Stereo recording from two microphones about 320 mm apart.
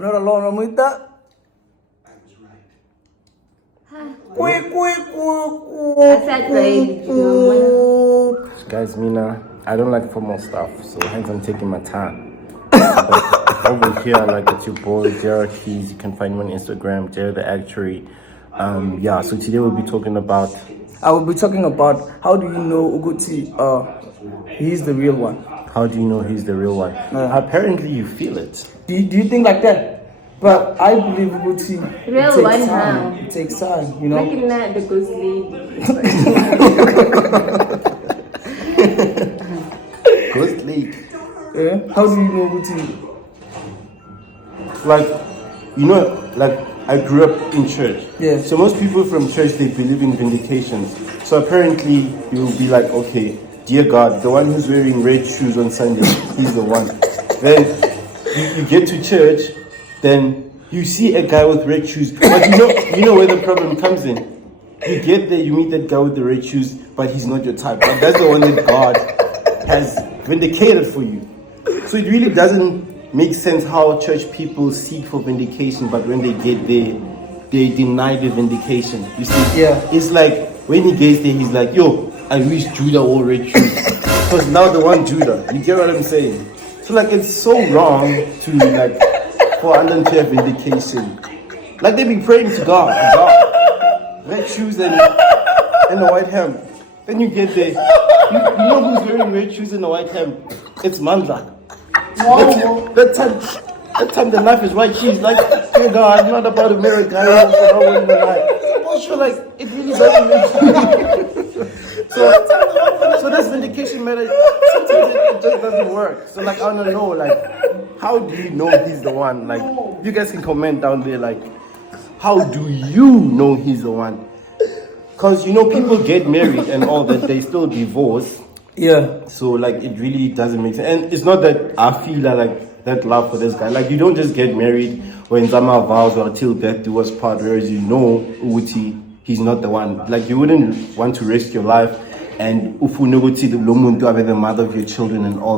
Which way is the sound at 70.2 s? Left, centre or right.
Centre.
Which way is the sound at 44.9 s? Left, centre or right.
Centre.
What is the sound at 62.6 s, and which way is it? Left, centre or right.
A man's voice, centre.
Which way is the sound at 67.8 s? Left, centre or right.
Centre.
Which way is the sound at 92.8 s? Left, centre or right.
Centre.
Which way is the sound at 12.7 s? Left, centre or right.
Centre.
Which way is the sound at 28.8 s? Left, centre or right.
Centre.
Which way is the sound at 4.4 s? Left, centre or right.
Centre.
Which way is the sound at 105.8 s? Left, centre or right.
Centre.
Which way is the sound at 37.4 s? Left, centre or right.
Centre.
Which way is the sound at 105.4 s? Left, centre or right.
Centre.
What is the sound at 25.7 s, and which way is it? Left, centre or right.
Speech, centre.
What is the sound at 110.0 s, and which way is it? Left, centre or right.
Speech, centre.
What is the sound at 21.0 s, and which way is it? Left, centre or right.
A man's voice, centre.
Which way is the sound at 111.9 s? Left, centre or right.
Centre.